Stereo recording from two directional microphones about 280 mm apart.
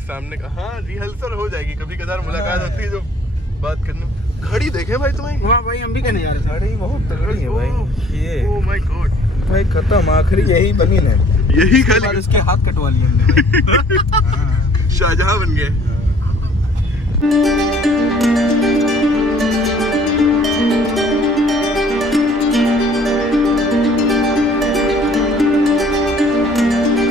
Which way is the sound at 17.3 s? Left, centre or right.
Centre.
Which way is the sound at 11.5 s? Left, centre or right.
Centre.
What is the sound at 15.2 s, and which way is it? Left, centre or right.
Speech, centre.